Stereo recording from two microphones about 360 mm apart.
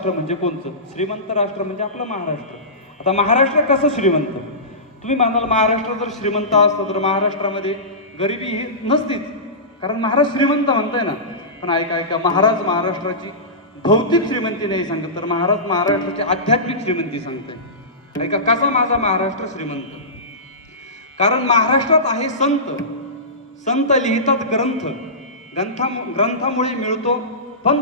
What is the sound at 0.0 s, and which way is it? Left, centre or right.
A man's voice, centre.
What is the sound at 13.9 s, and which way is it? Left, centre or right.
A man's voice, centre.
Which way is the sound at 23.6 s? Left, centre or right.
Centre.